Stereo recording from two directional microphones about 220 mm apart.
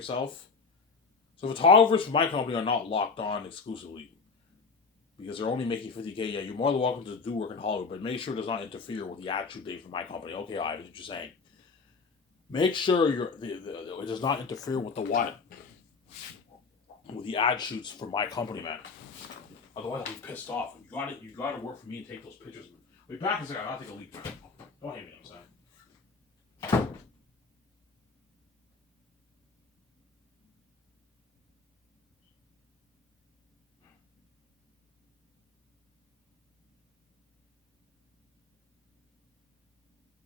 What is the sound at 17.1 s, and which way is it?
Speech, 25° left (ahead or behind).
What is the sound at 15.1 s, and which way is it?
Speech, 40° left (ahead or behind).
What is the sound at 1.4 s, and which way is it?
Speech, 25° left (ahead or behind).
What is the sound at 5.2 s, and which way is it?
Speech, 25° left (ahead or behind).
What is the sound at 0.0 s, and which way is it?
Speech, 25° left (ahead or behind).